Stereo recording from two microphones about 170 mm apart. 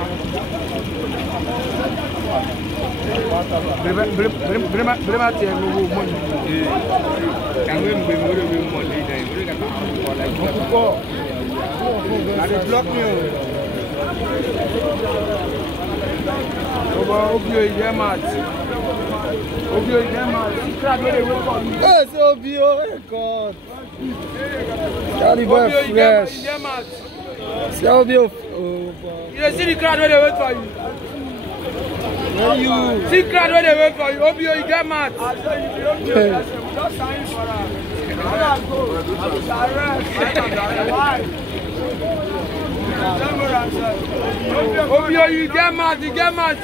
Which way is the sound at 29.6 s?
10° left (ahead or behind).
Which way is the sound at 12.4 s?
60° right (ahead or behind).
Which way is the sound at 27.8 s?
70° right (ahead or behind).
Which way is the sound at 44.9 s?
5° right (ahead or behind).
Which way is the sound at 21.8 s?
65° right (ahead or behind).